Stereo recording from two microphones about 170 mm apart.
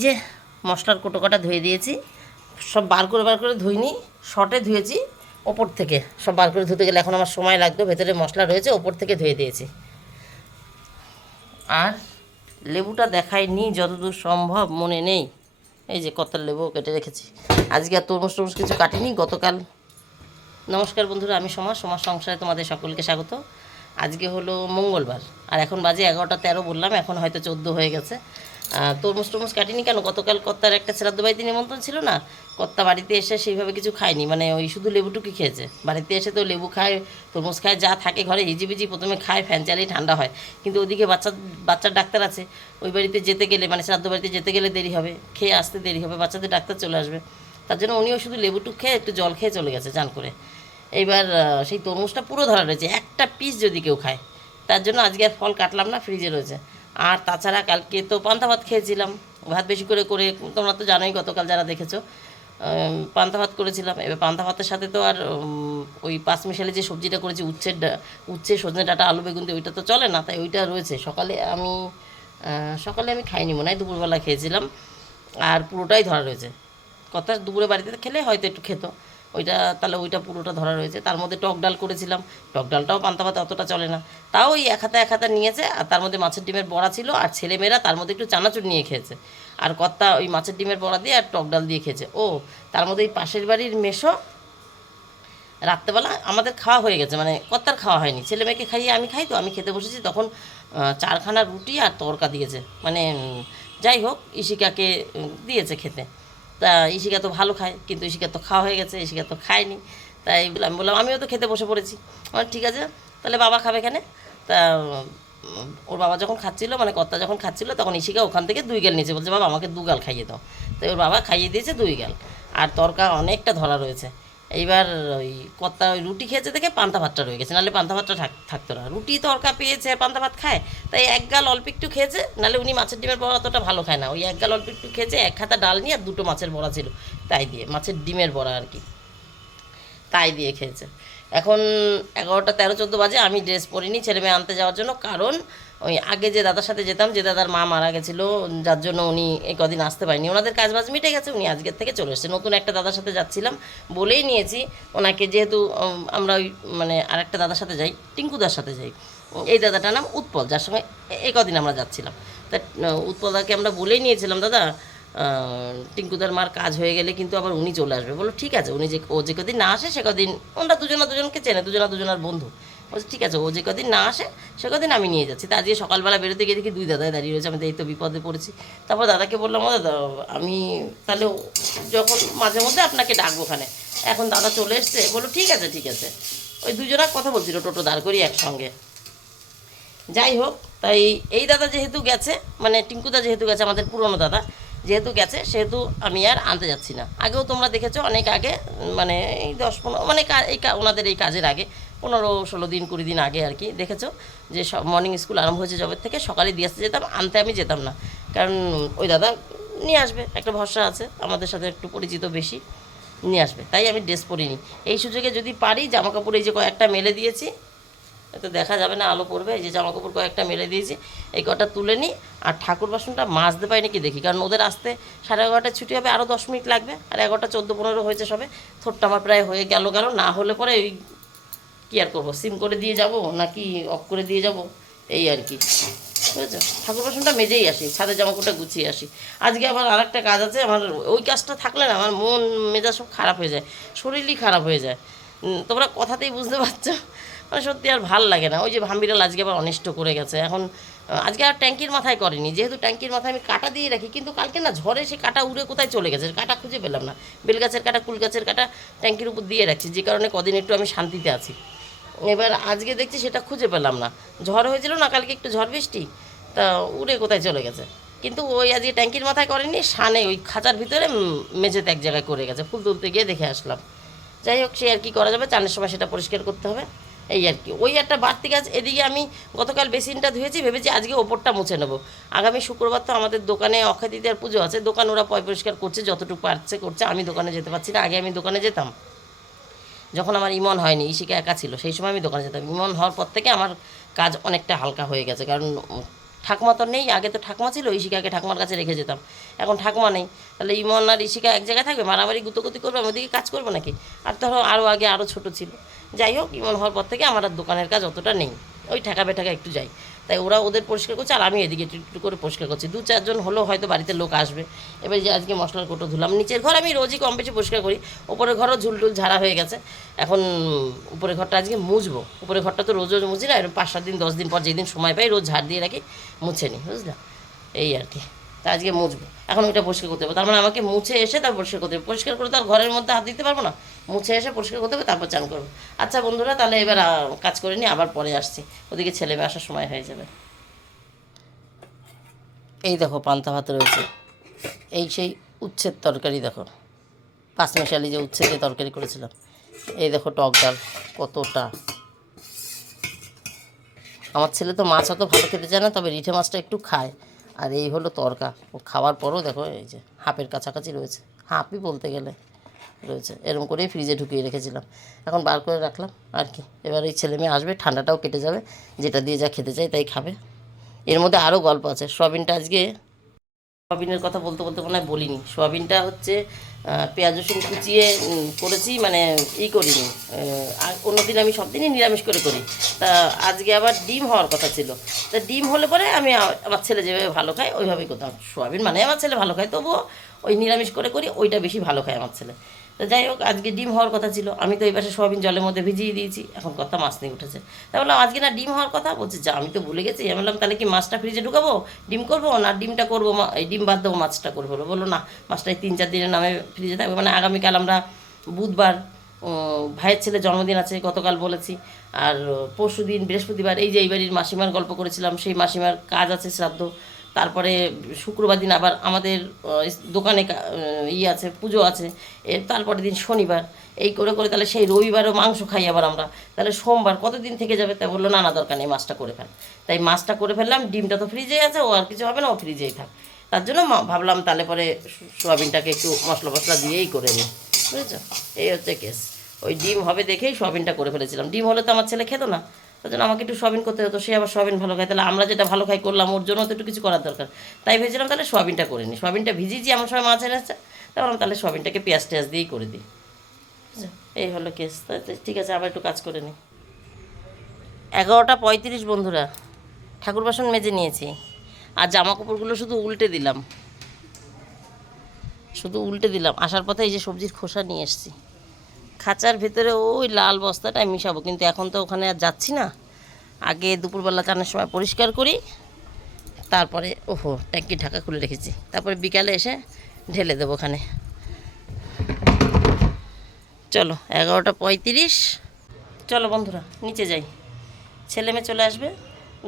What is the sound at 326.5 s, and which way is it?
A woman's voice, centre (ahead or behind).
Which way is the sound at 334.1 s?
15° left (ahead or behind).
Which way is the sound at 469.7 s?
10° left (ahead or behind).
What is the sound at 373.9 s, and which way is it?
Speech, 5° left (ahead or behind).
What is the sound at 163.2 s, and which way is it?
A man's voice, centre (ahead or behind).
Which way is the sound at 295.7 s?
20° right (ahead or behind).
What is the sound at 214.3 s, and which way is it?
Speech, 10° left (ahead or behind).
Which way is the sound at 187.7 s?
Centre (ahead or behind).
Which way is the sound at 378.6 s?
5° left (ahead or behind).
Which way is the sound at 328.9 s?
20° right (ahead or behind).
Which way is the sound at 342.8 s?
Centre (ahead or behind).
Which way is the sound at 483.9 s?
5° left (ahead or behind).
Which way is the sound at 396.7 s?
5° left (ahead or behind).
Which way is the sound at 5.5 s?
10° left (ahead or behind).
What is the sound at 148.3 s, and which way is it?
Speech, 15° right (ahead or behind).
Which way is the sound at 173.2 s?
5° left (ahead or behind).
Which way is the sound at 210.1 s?
5° left (ahead or behind).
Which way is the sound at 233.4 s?
10° left (ahead or behind).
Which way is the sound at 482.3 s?
40° left (ahead or behind).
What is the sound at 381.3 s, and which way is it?
Speech, 10° left (ahead or behind).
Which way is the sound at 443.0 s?
5° left (ahead or behind).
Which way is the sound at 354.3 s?
10° left (ahead or behind).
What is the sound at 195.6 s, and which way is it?
Speech, 5° left (ahead or behind).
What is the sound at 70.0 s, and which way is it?
Speech, centre (ahead or behind).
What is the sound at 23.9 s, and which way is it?
Speech, 5° left (ahead or behind).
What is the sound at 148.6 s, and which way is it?
A woman's voice, 5° left (ahead or behind).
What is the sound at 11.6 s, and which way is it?
Speech, 15° left (ahead or behind).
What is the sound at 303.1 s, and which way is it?
Speech, 5° left (ahead or behind).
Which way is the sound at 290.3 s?
Centre (ahead or behind).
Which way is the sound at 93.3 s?
Centre (ahead or behind).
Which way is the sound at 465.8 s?
10° left (ahead or behind).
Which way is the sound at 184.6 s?
10° left (ahead or behind).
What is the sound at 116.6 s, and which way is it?
A woman's voice, centre (ahead or behind).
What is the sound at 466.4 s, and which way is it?
Speech, 5° left (ahead or behind).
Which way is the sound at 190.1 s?
15° left (ahead or behind).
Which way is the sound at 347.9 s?
10° left (ahead or behind).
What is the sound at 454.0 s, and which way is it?
Speech, 5° left (ahead or behind).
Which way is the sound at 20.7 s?
Centre (ahead or behind).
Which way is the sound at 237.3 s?
10° left (ahead or behind).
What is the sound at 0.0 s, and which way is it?
A woman's voice, 5° left (ahead or behind).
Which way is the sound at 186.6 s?
15° left (ahead or behind).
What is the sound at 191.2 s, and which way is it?
Speech, 5° left (ahead or behind).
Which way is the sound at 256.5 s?
15° left (ahead or behind).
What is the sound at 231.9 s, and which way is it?
Speech, 5° left (ahead or behind).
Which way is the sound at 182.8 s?
Centre (ahead or behind).